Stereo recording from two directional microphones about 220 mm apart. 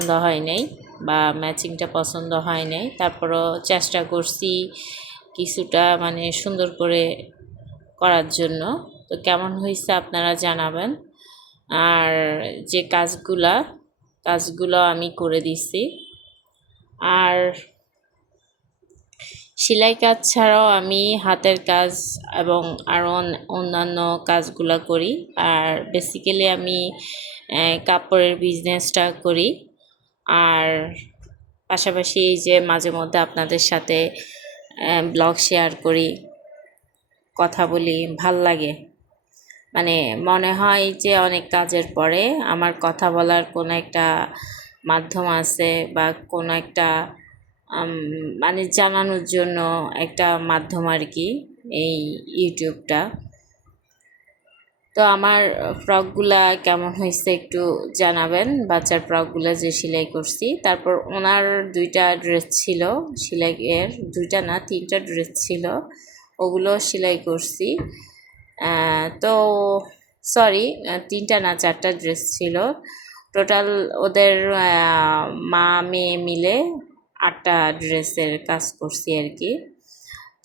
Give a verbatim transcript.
পছন্দ হয় নাই বা ম্যাচিংটা পছন্দ হয় নাই, তারপরও চেষ্টা করছি কিছুটা মানে সুন্দর করে করার জন্য। তো কেমন হয়েছে আপনারা জানাবেন। আর যে কাজগুলা কাজগুলো আমি করে দিছি। আর সেলাই কাজ ছাড়াও আমি হাতের কাজ এবং আরও অন্যান্য কাজগুলো করি। আর বেসিক্যালি আমি কাপড়ের বিজনেসটা করি। আর পাশাপাশি এই যে মাঝে মধ্যে আপনাদের সাথে ব্লগ শেয়ার করি, কথা বলি, ভাল লাগে। মানে মনে হয় যে অনেক কাজের পরে আমার কথা বলার কোনো একটা মাধ্যম আছে বা কোনো একটা মানে জানানোর জন্য একটা মাধ্যম আর কি এই ইউটিউবটা। তো আমার ফ্রকগুলা কেমন হয়েছে একটু জানাবেন, বাচ্চার ফ্রকগুলা যে সেলাই করছি। তারপর ওনার দুইটা ড্রেস ছিল সেলাইয়ের, দুইটা না তিনটা ড্রেস ছিল, ওগুলো সেলাই করছি। তো সরি তিনটা না চারটা ড্রেস ছিল, টোটাল ওদের মা মেয়ে মিলে আটটা ড্রেসের কাজ করছি আর কি।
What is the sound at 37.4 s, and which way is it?
Speech, 25° right (ahead or behind).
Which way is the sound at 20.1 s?
30° right (ahead or behind).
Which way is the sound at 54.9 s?
20° right (ahead or behind).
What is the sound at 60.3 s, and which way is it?
A woman's voice, 20° right (ahead or behind).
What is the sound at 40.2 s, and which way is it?
Speech, 20° right (ahead or behind).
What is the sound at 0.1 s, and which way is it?
Speech, 25° right (ahead or behind).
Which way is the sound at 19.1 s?
30° right (ahead or behind).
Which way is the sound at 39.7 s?
25° right (ahead or behind).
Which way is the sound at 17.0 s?
25° right (ahead or behind).